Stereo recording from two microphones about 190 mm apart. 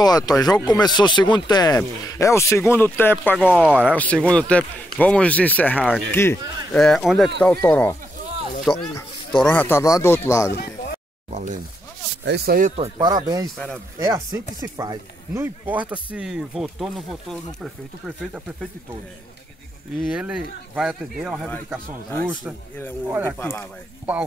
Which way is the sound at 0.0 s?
20° left (ahead or behind).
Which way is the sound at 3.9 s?
5° left (ahead or behind).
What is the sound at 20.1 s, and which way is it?
Speech, 5° right (ahead or behind).